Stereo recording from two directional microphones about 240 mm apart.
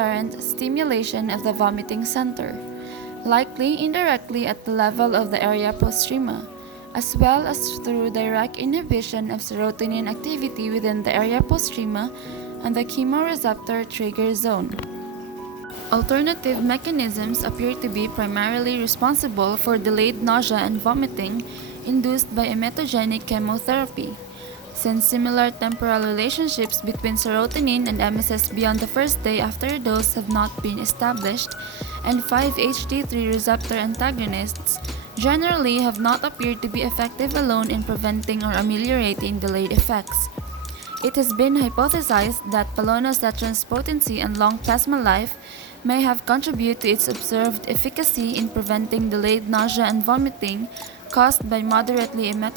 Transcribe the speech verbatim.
apparent stimulation of the vomiting center, likely indirectly at the level of the area postrema, as well as through direct inhibition of serotonin activity within the area postrema and the chemoreceptor trigger zone. Alternative mechanisms appear to be primarily responsible for delayed nausea and vomiting induced by emetogenic chemotherapy, since similar temporal relationships between serotonin and emesis beyond the first day after a dose have not been established, and five H T three receptor antagonists generally have not appeared to be effective alone in preventing or ameliorating delayed effects. It has been hypothesized that palonosetron's potency and long plasma life may have contributed to its observed efficacy in preventing delayed nausea and vomiting caused by moderately emetogenic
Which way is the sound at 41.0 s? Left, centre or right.
Right.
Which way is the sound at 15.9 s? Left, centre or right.
Right.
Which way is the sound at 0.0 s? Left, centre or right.
Right.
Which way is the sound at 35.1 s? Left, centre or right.
Right.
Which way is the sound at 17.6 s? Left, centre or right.
Right.